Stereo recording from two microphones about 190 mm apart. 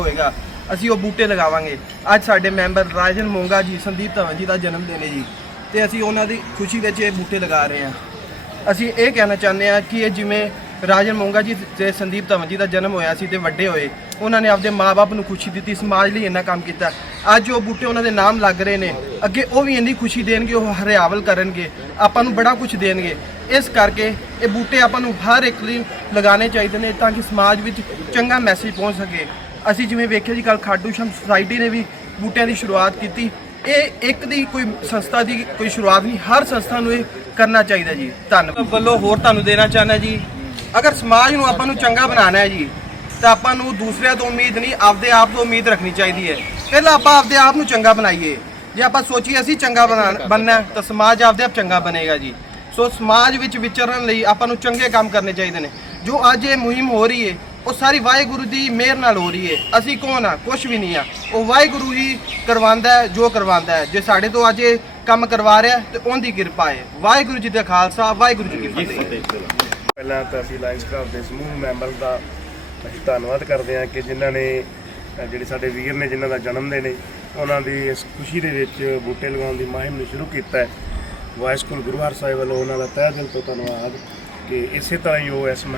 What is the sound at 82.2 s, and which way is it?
Speech, 15° left (ahead or behind).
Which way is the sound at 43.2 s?
Centre (ahead or behind).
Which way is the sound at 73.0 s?
Centre (ahead or behind).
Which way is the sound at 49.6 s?
Centre (ahead or behind).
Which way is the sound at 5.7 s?
50° right (ahead or behind).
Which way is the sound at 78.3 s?
40° right (ahead or behind).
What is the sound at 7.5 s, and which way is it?
A man's voice, 35° right (ahead or behind).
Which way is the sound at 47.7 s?
5° right (ahead or behind).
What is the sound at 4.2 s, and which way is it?
Speech, 30° right (ahead or behind).